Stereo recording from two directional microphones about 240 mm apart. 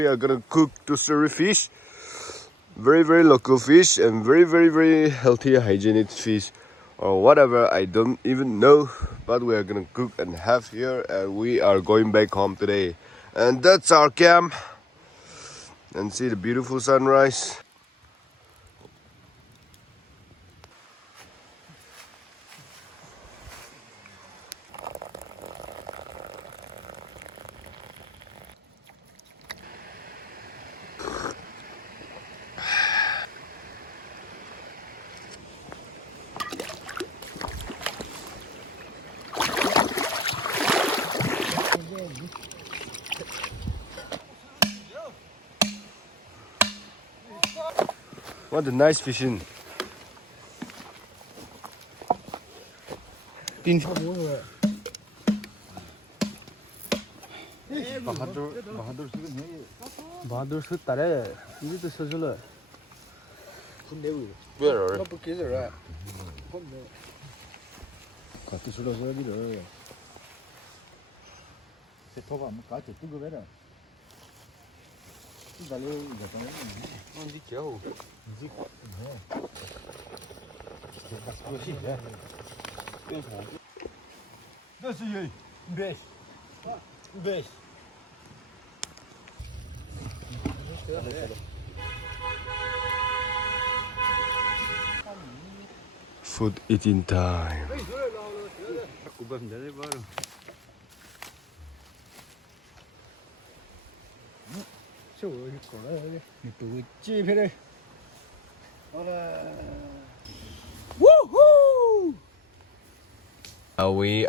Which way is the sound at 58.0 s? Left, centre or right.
Centre.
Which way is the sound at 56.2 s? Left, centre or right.
Centre.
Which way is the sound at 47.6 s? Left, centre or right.
Centre.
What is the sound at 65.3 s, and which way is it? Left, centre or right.
Speech, centre.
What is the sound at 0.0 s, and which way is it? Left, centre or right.
Speech, centre.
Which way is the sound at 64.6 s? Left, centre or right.
Centre.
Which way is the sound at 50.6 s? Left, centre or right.
Centre.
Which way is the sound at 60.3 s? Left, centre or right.
Centre.